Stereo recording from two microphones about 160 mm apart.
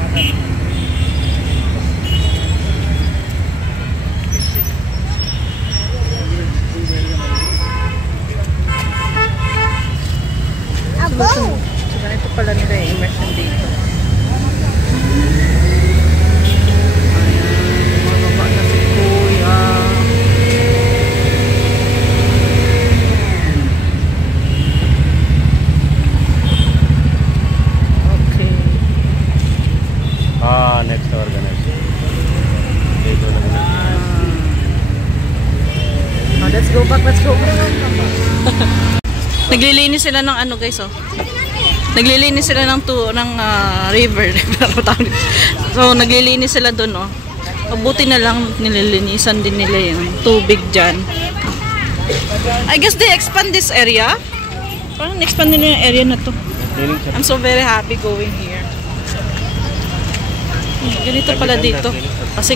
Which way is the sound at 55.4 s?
45° right (ahead or behind).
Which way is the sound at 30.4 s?
25° left (ahead or behind).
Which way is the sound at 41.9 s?
15° right (ahead or behind).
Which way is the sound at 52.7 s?
10° right (ahead or behind).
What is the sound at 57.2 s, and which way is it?
Speech, 5° left (ahead or behind).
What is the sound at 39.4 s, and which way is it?
Music, 5° right (ahead or behind).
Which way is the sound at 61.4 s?
5° right (ahead or behind).